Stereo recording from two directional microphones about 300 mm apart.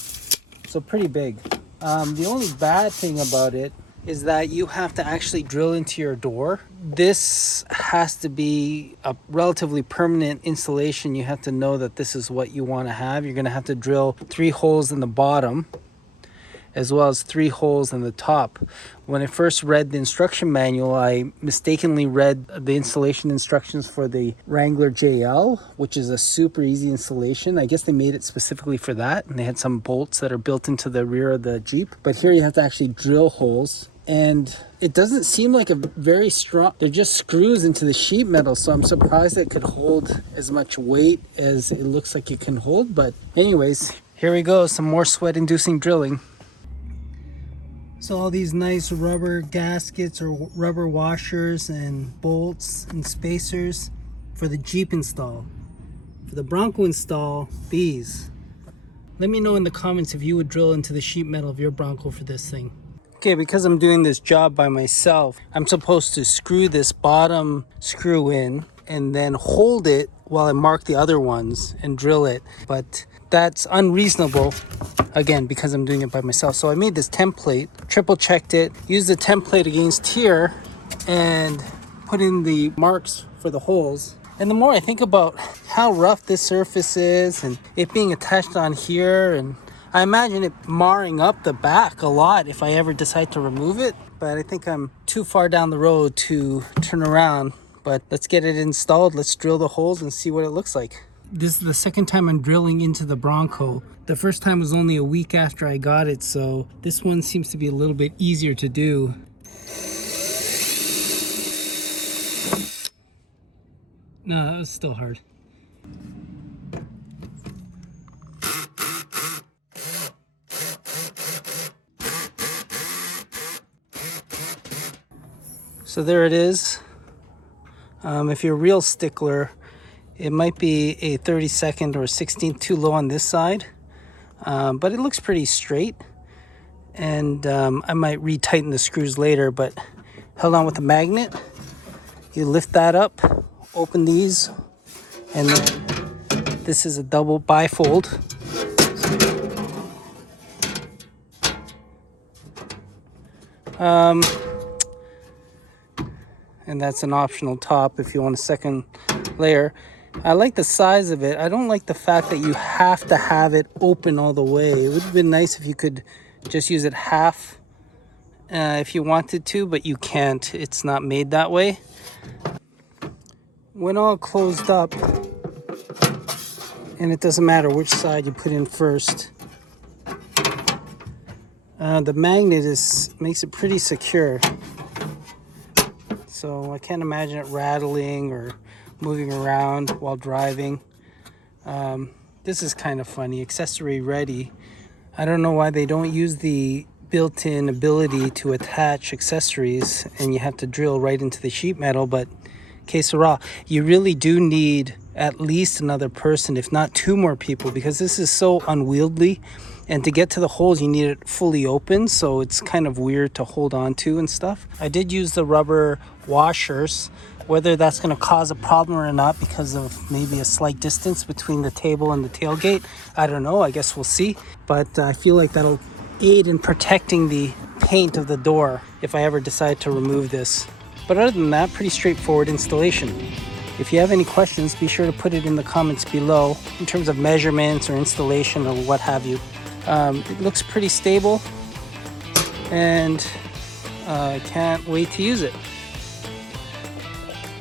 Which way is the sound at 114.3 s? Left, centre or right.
Right.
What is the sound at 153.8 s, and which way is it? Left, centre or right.
Speech, centre.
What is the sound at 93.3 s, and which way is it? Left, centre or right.
Speech, centre.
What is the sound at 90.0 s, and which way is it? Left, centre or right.
Speech, centre.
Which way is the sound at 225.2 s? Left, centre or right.
Centre.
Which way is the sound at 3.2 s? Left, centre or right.
Centre.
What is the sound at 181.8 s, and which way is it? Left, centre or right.
Speech, centre.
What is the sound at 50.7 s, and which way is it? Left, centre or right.
Speech, centre.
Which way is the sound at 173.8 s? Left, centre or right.
Centre.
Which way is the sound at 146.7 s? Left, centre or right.
Centre.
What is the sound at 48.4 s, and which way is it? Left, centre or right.
Speech, centre.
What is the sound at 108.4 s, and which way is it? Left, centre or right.
Speech, right.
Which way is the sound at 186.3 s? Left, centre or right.
Centre.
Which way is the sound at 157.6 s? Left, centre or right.
Centre.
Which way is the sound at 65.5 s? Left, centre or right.
Centre.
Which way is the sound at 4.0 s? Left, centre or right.
Centre.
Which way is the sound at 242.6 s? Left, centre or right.
Centre.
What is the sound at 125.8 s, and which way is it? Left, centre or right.
Speech, centre.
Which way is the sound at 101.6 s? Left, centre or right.
Right.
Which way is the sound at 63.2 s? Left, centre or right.
Centre.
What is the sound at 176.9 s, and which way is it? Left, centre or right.
Speech, centre.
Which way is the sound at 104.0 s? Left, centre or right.
Right.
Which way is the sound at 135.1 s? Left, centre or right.
Centre.